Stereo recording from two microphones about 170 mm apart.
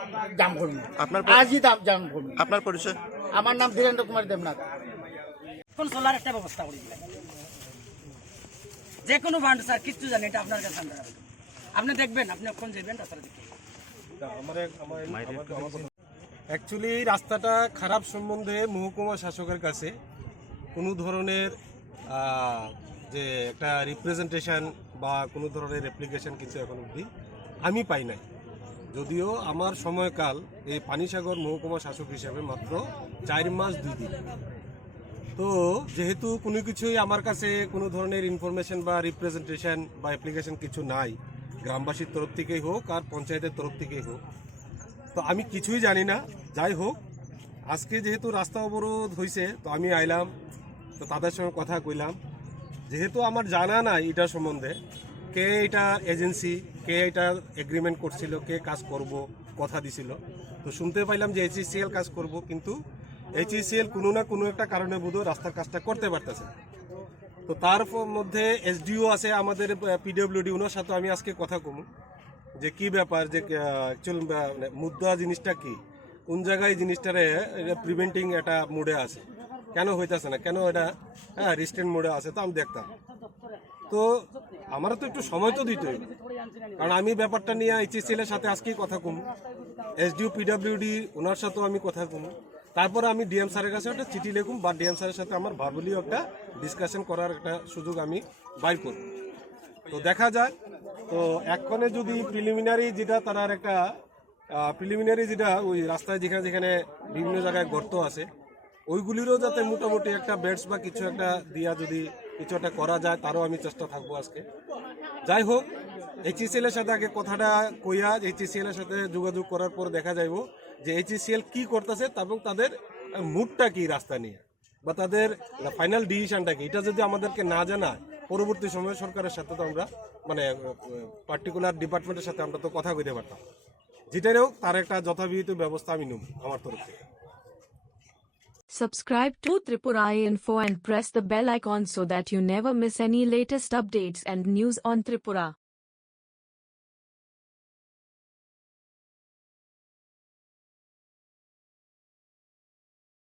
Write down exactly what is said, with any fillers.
দাম করবো আপনার আজই দাম দাম করবো। আপনার পরিচয়? আমার নাম ধীরেন্দ্র কুমার দেবনাথ। কোন সোলার একটা ব্যবস্থা করে দিলেন, যে কোনো বান্ড স্যার কিচ্ছু জানি এটা আপনার কাছে আপনি দেখবেন, আপনি কোন যাবেন রাস্তাটা দেখবেন। অ্যাকচুয়ালি রাস্তাটা খারাপ সম্বন্ধে মহকুমা শাসকের কাছে কোনো ধরনের যে একটা রিপ্রেজেন্টেশন বা কোনো ধরনের অ্যাপ্লিকেশন কিছু এখন অবধি আমি পাই নাই। যদিও আমার সময়কাল এই পানিসাগর মহকুমা শাসক হিসেবে মাত্র চার মাস দুই দিন, তো যেহেতু কোনো কিছুই আমার কাছে কোনো ধরনের ইনফরমেশন বা রিপ্রেজেন্টেশন বা অ্যাপ্লিকেশন কিছু নাই, গ্রামবাসীর তরফ থেকেই হোক আর পঞ্চায়েতের তরফ থেকেই হোক, তো আমি কিছুই জানি না। যাই হোক, আজকে যেহেতু রাস্তা অবরোধ হয়েছে তো আমি আইলাম, তো তাদের সঙ্গে কথা কইলাম। যেহেতু আমার জানা নাই এটা সম্বন্ধে, কে এটা এজেন্সি, কে এটা এগ্রিমেন্ট করছিল, কে কাজ করব কথা দিছিল, তো শুনতে পাইলাম যে এইচইসিএল কাজ করব, কিন্তু এইচইসিএল কোনো না কোনো একটা কারণে বোধহয় রাস্তার কাজটা করতে পারতেছে। তো তার মধ্যে এসডিও আছে আমাদের পিডব্লিউডি, ওনার সাথে আমি আজকে কথা কমু যে কি ব্যাপার, যে অ্যাকচুয়াল মুদ্রা জিনিসটা কি, কোন জায়গায় জিনিসটারে প্রিভেন্টিং একটা মোডে আছে, কেন হইতেছে না, কেন এটা হ্যাঁ রিস্টেন্ট মোডে আছে, তো আমি দেখতাম। তো আমারও তো একটু সময় তো দিতে হবে, কারণ আমি ব্যাপারটা নিয়ে এইচইসিএল এর সাথে আজকেই কথা কমু, এসডিও পিডব্লিউডি ওনার সাথেও আমি কথা কমু, তারপরে আমি ডিএম স্যারের কাছে একটা চিঠি লিখুম বা ডিএম স্যারের সাথে আমার ভার্বালিও একটা ডিসকাশন করার একটা সুযোগ আমি বাইর করব। তো দেখা যাক, তো এক্ষণে যদি প্রিলিমিনারি যেটা তার একটা প্রিলিমিনারি যেটা ওই রাস্তায় যেখানে যেখানে বিভিন্ন জায়গায় গর্ত আছে ওইগুলিরও যাতে মোটামুটি একটা বেডস বা কিছু একটা দিয়া যদি কিছু একটা করা যায় তারও আমি চেষ্টা থাকবো আজকে। যাই হোক, এইচইসিএল এর সাথে আগে কথাটা কইয়া এইচইসিএল এর সাথে যোগাযোগ করার পর দেখা যাইব যে এইচইসিএল কি করতেছে এবং তাদের মুডটা কি রাস্তা নিয়ে বা তাদের ফাইনাল ডিসিশনটা কি, এটা যদি আমাদেরকে না জানায় পরবর্তী সময়ে সরকারের সাথে তো আমরা মানে পার্টিকুলার ডিপার্টমেন্টের সাথে আমরা তো কথা কইতে পারতাম, যেটাই হোক তার একটা যথাবিহিত ব্যবস্থা আমি নেব আমার তরফ থেকে। Subscribe to Tripura Info and press the bell icon so that you never miss any latest updates and news on Tripura.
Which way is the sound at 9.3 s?
65° right (ahead or behind).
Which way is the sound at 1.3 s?
20° right (ahead or behind).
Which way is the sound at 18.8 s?
Centre (ahead or behind).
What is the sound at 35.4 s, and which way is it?
A man's voice, 20° right (ahead or behind).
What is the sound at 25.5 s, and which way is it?
A man's voice, 20° right (ahead or behind).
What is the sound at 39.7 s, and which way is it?
A man's voice, 20° right (ahead or behind).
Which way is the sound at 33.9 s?
Centre (ahead or behind).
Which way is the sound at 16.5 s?
20° right (ahead or behind).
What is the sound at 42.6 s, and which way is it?
A man's voice, centre (ahead or behind).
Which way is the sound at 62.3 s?
Centre (ahead or behind).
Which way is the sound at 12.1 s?
65° right (ahead or behind).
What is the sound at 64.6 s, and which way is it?
Speech, 20° right (ahead or behind).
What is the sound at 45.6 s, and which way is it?
Speech, 20° right (ahead or behind).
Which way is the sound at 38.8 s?
30° right (ahead or behind).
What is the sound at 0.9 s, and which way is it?
A man's voice, centre (ahead or behind).